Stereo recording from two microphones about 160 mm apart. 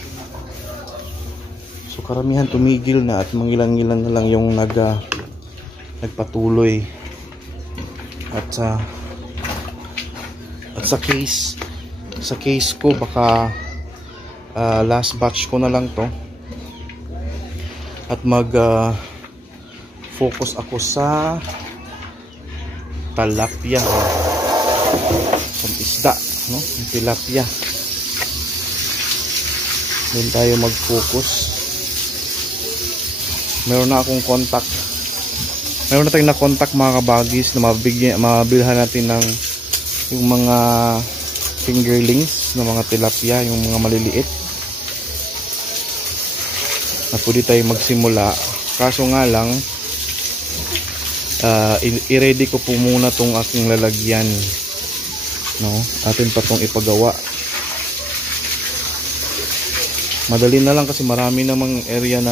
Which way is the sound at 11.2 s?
Centre (ahead or behind).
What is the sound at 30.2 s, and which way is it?
Speech, 20° right (ahead or behind).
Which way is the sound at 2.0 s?
20° left (ahead or behind).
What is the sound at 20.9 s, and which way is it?
Speech, 15° right (ahead or behind).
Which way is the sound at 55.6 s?
30° right (ahead or behind).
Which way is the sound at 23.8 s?
20° right (ahead or behind).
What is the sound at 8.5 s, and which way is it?
Speech, 20° right (ahead or behind).